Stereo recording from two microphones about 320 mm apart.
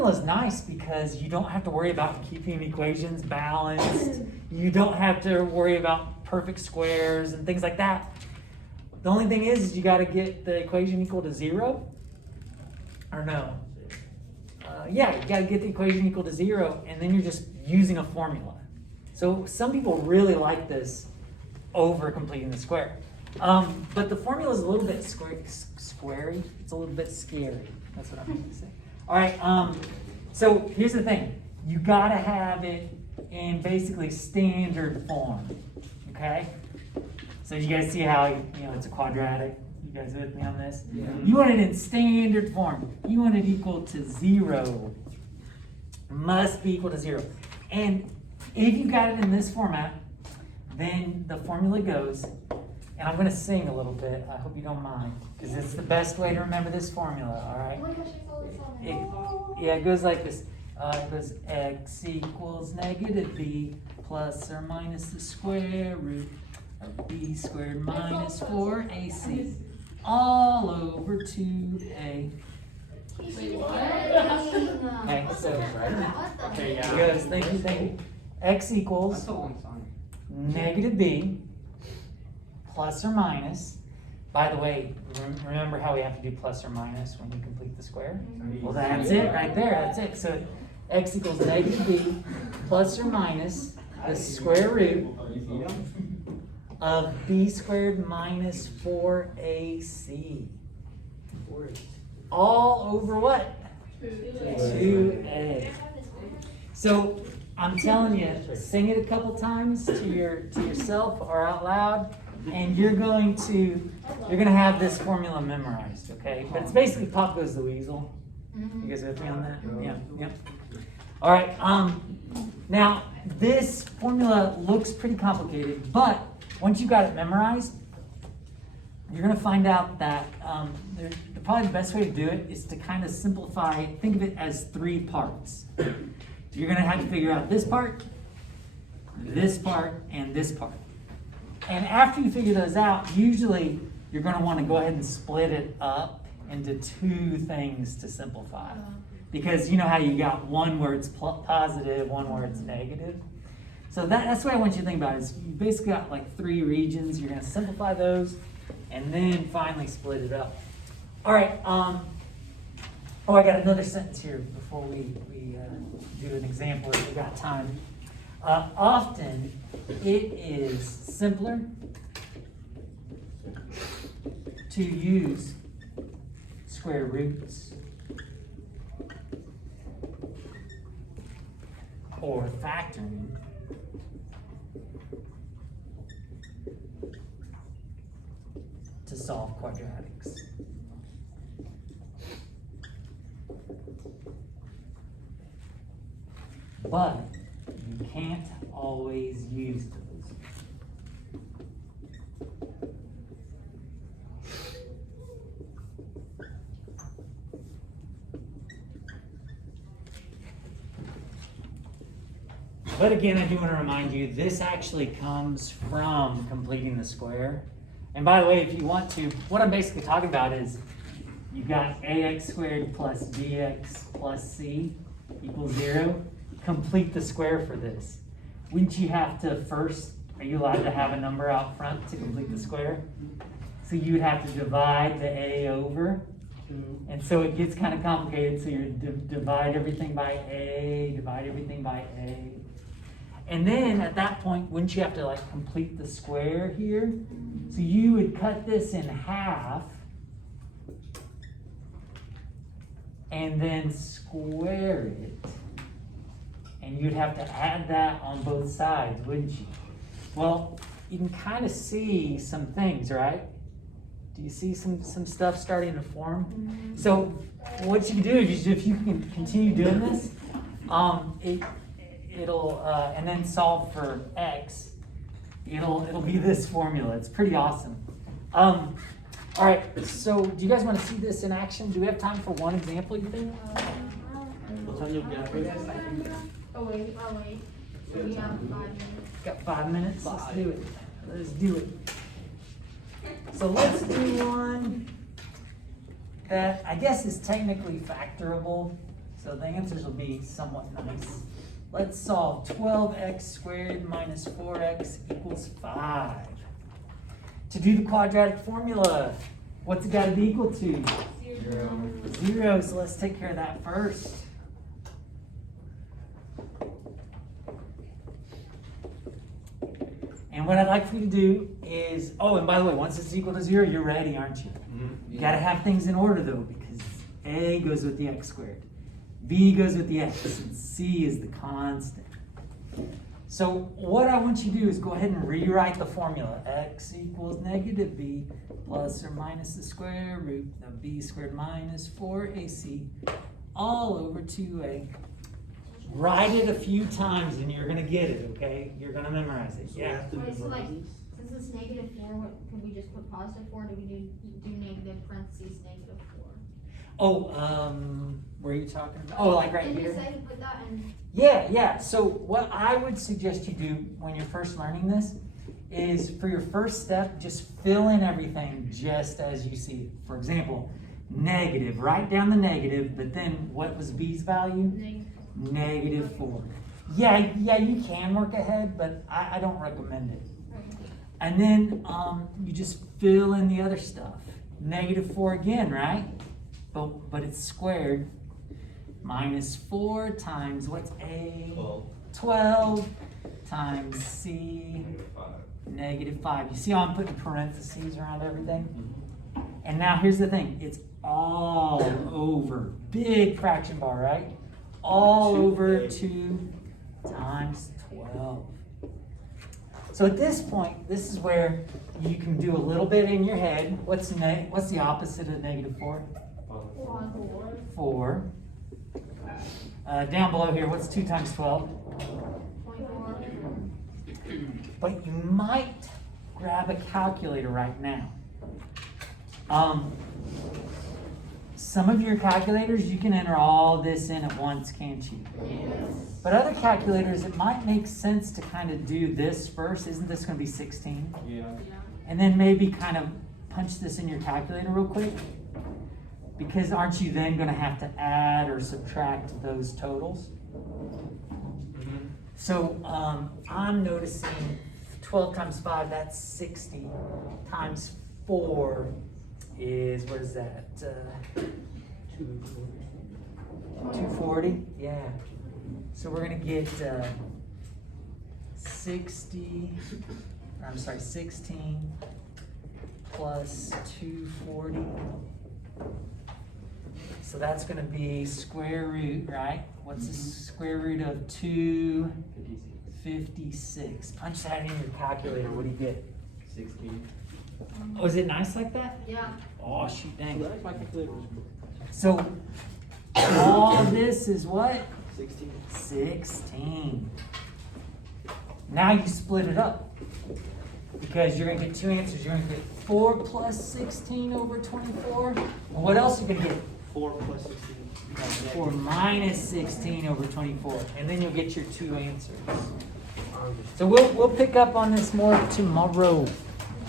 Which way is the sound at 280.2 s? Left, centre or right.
Centre.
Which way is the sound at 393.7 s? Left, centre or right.
Centre.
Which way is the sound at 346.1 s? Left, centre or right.
Centre.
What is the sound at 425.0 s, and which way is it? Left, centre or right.
A woman's voice, centre.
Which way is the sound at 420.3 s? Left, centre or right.
Centre.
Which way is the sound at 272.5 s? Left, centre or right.
Centre.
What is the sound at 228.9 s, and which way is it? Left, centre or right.
Speech, centre.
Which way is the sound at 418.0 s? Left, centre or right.
Centre.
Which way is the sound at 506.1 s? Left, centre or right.
Centre.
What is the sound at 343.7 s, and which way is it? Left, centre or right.
A man's voice, centre.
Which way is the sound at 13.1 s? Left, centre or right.
Centre.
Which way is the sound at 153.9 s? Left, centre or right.
Centre.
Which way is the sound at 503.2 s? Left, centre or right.
Centre.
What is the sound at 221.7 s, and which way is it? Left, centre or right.
Speech, centre.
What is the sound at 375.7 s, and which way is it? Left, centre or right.
Speech, centre.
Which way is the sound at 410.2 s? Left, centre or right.
Centre.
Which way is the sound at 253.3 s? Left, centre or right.
Centre.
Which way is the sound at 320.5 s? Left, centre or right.
Centre.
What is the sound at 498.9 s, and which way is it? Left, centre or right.
Speech, centre.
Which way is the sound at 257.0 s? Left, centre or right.
Centre.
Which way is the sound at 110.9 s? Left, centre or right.
Centre.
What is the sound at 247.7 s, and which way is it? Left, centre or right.
Speech, centre.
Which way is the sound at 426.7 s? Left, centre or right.
Centre.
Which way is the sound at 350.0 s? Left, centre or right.
Right.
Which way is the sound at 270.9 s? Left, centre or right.
Centre.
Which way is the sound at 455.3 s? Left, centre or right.
Centre.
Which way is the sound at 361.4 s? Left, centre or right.
Centre.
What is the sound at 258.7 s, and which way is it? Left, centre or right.
A woman's voice, centre.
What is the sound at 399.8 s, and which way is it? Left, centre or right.
A woman's voice, centre.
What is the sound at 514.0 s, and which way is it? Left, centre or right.
Speech, centre.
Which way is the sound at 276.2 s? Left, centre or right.
Centre.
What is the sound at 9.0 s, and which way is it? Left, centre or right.
Speech, centre.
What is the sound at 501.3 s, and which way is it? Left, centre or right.
Speech, centre.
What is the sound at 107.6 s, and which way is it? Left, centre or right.
A woman's voice, right.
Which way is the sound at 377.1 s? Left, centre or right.
Centre.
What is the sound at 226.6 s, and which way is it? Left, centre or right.
Speech, centre.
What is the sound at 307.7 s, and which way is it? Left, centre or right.
Speech, centre.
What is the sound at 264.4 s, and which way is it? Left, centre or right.
A woman's voice, centre.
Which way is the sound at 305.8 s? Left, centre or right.
Centre.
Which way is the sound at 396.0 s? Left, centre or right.
Centre.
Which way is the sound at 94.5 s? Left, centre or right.
Centre.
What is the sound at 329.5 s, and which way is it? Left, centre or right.
Speech, centre.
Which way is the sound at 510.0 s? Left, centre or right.
Centre.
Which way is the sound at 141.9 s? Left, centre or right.
Centre.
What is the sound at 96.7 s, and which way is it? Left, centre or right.
Speech, centre.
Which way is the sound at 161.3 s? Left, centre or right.
Centre.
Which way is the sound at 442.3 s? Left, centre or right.
Centre.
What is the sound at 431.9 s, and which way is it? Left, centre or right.
A woman's voice, centre.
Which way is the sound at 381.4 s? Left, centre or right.
Centre.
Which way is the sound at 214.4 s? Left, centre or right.
Right.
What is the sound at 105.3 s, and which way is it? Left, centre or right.
Speech, centre.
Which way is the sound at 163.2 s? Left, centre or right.
Centre.